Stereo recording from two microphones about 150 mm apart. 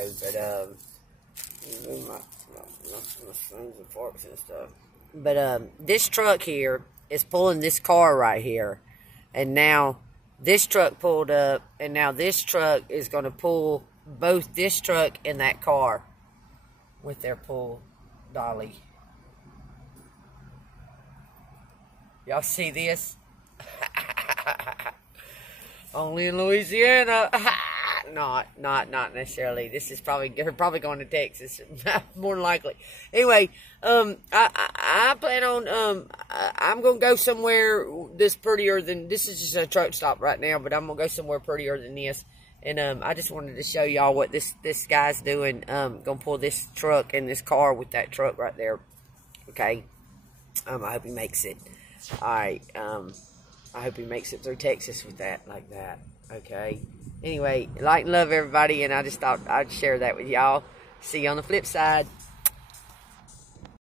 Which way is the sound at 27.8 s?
25° left (ahead or behind).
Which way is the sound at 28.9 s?
Centre (ahead or behind).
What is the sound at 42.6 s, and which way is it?
Speech, 10° left (ahead or behind).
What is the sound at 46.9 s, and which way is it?
Speech, 20° left (ahead or behind).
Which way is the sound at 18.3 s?
10° right (ahead or behind).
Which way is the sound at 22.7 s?
5° right (ahead or behind).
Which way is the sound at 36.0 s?
25° left (ahead or behind).